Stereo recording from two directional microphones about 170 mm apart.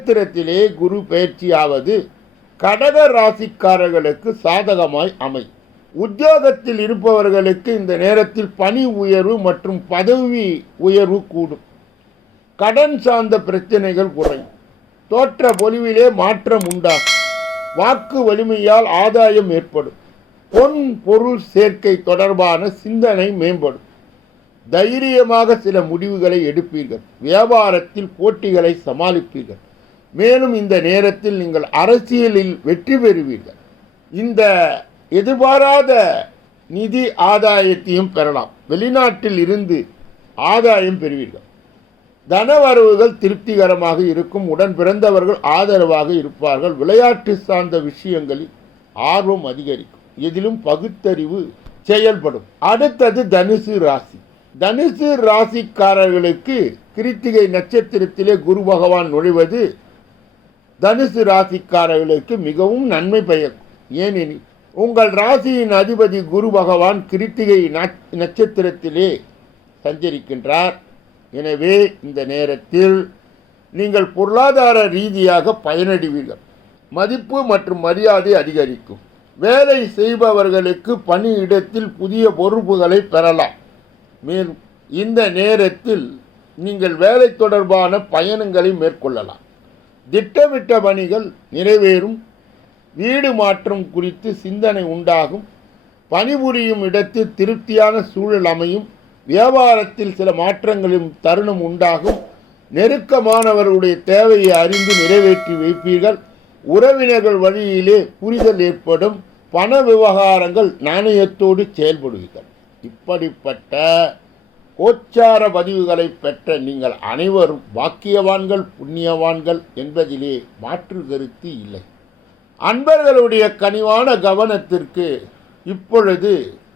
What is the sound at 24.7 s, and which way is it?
A man's voice, 20° left (ahead or behind).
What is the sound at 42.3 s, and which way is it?
A man's voice, 15° left (ahead or behind).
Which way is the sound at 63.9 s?
15° left (ahead or behind).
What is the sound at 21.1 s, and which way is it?
A man's voice, 15° left (ahead or behind).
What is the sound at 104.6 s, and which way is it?
Bell, centre (ahead or behind).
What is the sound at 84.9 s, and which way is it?
A man's voice, 15° left (ahead or behind).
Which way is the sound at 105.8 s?
15° left (ahead or behind).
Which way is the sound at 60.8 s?
15° left (ahead or behind).